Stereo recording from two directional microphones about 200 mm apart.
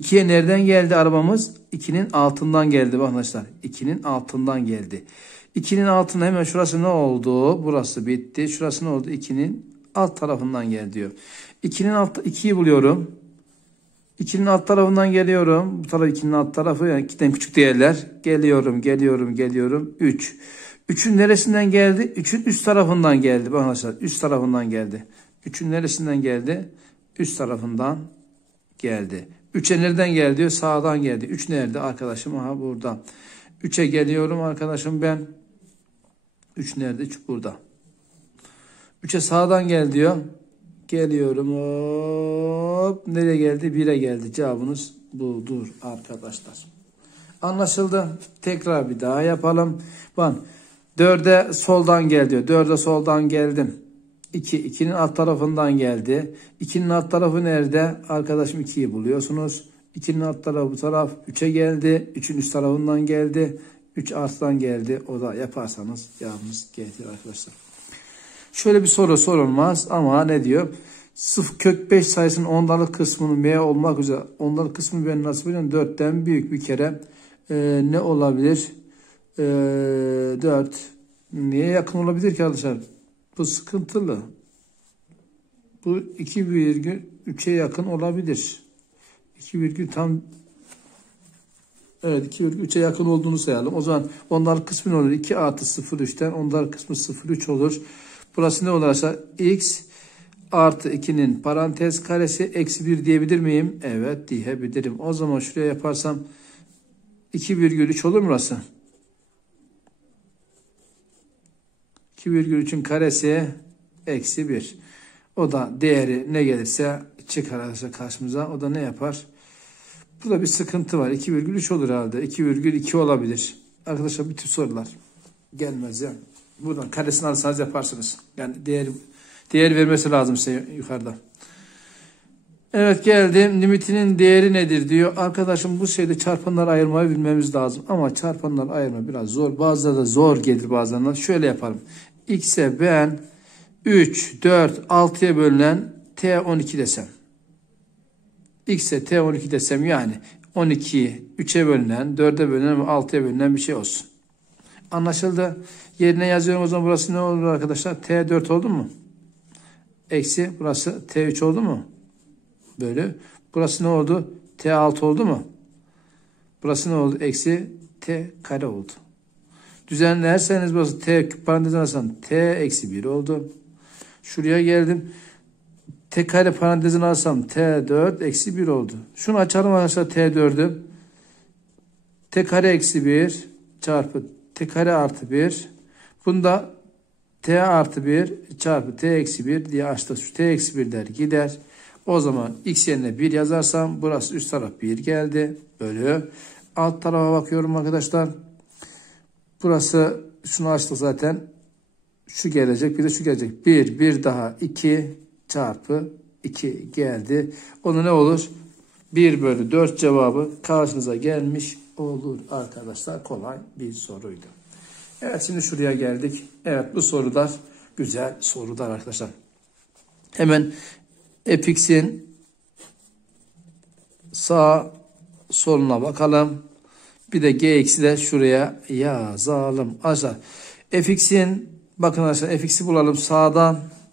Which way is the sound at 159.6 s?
Centre (ahead or behind).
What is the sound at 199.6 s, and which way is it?
A man's voice, 15° left (ahead or behind).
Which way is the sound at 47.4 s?
15° left (ahead or behind).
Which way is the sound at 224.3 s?
Centre (ahead or behind).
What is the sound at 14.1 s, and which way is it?
Speech, 10° left (ahead or behind).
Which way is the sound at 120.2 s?
10° left (ahead or behind).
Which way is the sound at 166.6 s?
Centre (ahead or behind).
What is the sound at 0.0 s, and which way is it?
Speech, 5° left (ahead or behind).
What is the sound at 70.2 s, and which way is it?
Speech, 10° left (ahead or behind).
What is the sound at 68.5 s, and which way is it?
Speech, 5° left (ahead or behind).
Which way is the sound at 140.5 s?
10° left (ahead or behind).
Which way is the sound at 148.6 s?
5° left (ahead or behind).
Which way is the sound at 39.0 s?
5° left (ahead or behind).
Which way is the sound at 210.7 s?
10° left (ahead or behind).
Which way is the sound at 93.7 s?
15° left (ahead or behind).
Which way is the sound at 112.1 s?
5° left (ahead or behind).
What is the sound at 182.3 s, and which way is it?
Speech, 10° left (ahead or behind).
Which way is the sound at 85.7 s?
10° left (ahead or behind).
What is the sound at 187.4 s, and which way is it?
Speech, 5° left (ahead or behind).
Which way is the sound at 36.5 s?
5° left (ahead or behind).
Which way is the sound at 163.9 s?
5° left (ahead or behind).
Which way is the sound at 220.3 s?
Centre (ahead or behind).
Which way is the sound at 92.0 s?
20° left (ahead or behind).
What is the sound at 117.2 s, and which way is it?
A man's voice, 5° left (ahead or behind).